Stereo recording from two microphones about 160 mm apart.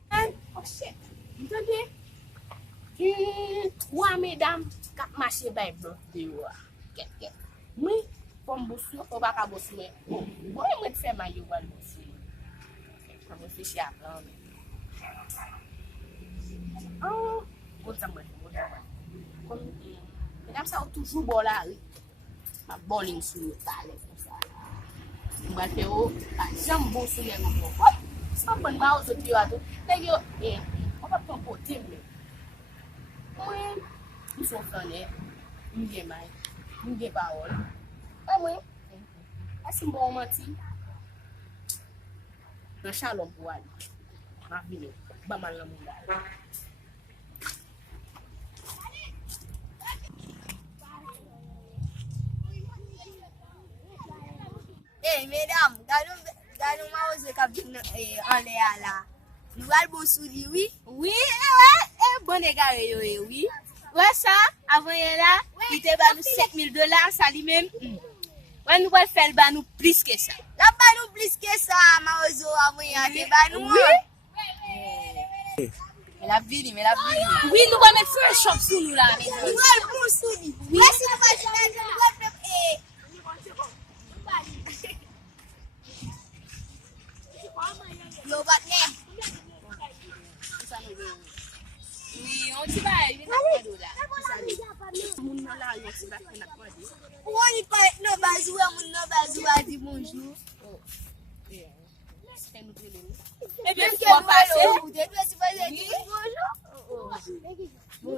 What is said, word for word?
Oh shit. Entendez? Et trois mesdames qui marché by bloc dehors. Quelqu'un. Oui, comme bossu, on va pas bosser. Bon, moi me faire maillot va bosser. On réfléchir à plan. Oh, bon ça moi, bon ça. Comme mesdames ça toujours bon là. Ma bowling sur le talent comme ça. On va faire au jambe bon sur les mots. Ça bonne mouse au pied à tout. D'ailleurs, on va prendre côté mais moi, ils sont flanés, ils ont mal, ils ont parole. Ah oui, est-ce que bon menti? Le chalon pour aller, ma vie, pas mal la monde. Eh mesdames, gardons ma hausse de cabine en l'air là. Nous allons bosser oui? Oui, ouais, bon égaré, oui. Ouais, ça, avant là, il était bas nous sept mille dollars, ça lui-même. Ouais, nous allons faire bas nous plus que ça. Là, bas nous plus que ça, Maozo, avant il était bas nous. Oui. Mais la vie, mais la vie. Oui, nous allons mettre un shop sous nous là. Nous allons bosser sous nous. Oui, si nous allons faire, nous allons faire. Lo bat ne. Oui, on t'y va, il est cadeau là. Mon nom là, il s'est battu na quoi dit. On y pas no bazou, mon nom bazou a dit bonjour. Oh. C'est nous télé. Et bien qu'on passe, vous devez se faire bonjour.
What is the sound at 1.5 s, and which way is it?
Speech, centre (ahead or behind).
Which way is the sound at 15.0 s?
70° left (ahead or behind).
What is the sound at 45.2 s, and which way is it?
Speech, 10° left (ahead or behind).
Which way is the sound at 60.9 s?
20° right (ahead or behind).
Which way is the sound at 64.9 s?
20° right (ahead or behind).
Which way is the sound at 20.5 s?
Centre (ahead or behind).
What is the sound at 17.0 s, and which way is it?
Speech, 5° left (ahead or behind).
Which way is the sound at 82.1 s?
65° right (ahead or behind).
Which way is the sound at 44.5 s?
5° left (ahead or behind).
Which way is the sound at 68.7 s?
15° right (ahead or behind).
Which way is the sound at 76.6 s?
20° left (ahead or behind).